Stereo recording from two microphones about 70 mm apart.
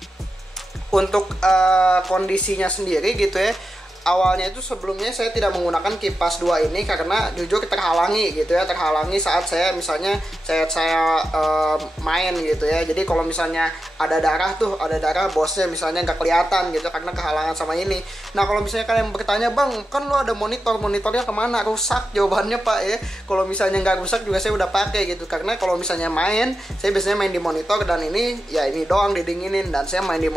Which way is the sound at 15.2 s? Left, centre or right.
Centre.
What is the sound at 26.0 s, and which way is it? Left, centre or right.
Speech, centre.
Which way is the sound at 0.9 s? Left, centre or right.
Centre.